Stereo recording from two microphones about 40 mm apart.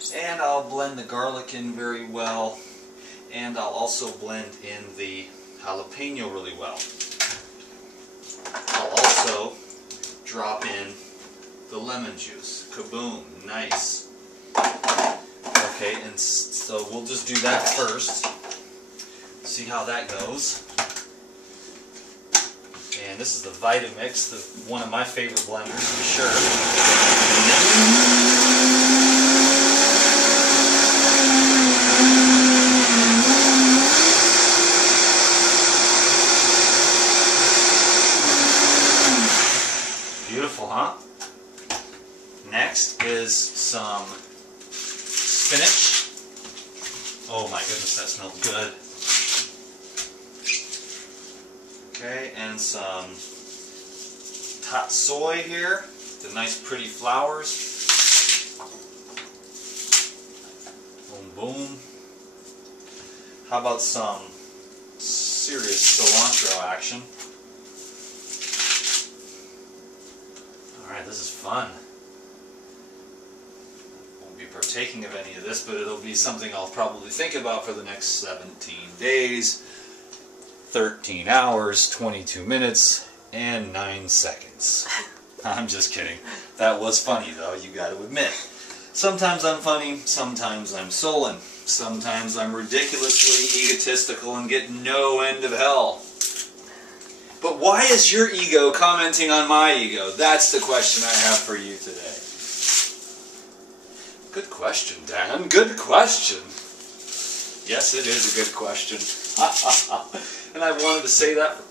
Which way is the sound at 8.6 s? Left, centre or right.
Centre.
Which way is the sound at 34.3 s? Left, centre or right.
Centre.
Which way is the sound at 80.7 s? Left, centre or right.
Right.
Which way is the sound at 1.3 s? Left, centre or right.
Centre.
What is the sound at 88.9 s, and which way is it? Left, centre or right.
A man's voice, centre.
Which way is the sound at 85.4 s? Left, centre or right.
Right.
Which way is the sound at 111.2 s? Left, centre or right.
Centre.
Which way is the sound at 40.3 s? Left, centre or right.
Centre.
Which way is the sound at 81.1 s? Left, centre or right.
Right.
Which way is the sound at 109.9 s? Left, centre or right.
Right.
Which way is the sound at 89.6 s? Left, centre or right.
Centre.